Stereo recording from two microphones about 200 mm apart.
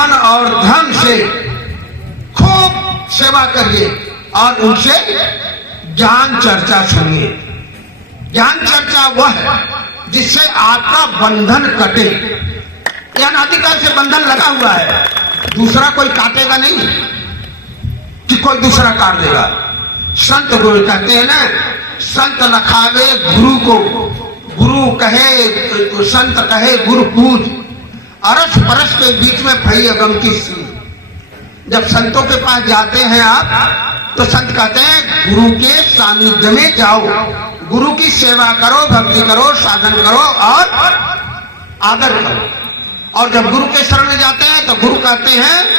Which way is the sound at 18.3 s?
15° left (ahead or behind).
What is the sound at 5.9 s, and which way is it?
A man's voice, 15° left (ahead or behind).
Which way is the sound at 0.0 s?
15° left (ahead or behind).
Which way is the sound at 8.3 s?
15° left (ahead or behind).